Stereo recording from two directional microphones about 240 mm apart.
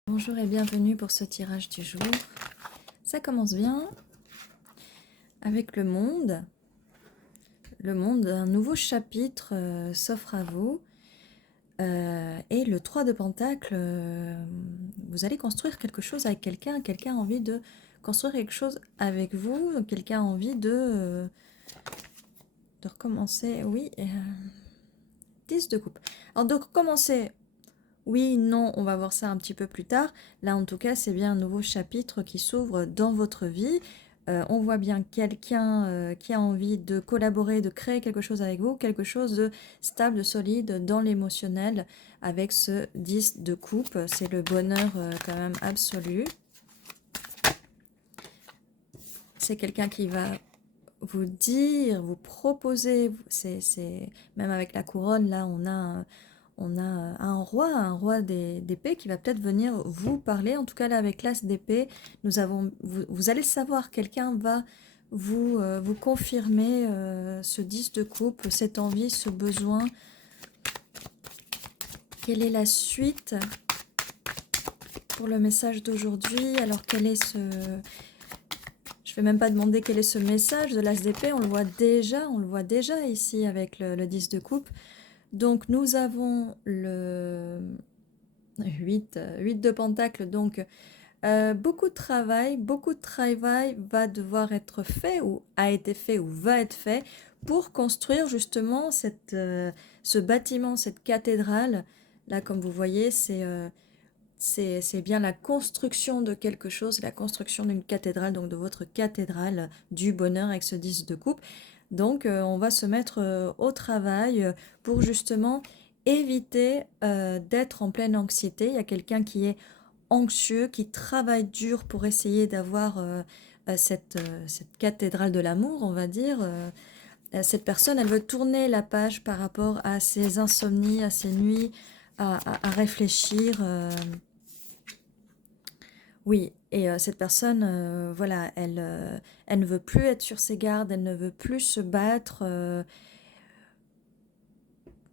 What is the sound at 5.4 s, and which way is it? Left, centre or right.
Speech, left.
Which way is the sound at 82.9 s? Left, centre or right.
Left.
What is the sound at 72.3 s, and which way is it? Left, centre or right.
Speech, left.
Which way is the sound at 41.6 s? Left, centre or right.
Left.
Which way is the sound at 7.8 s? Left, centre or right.
Left.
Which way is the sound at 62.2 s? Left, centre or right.
Left.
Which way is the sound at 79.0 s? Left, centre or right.
Left.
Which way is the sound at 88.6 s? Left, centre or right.
Left.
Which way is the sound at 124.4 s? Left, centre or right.
Left.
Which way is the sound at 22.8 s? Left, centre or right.
Left.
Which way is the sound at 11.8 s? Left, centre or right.
Left.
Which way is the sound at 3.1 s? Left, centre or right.
Left.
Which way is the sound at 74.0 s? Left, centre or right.
Centre.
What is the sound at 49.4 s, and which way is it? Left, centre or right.
Speech, left.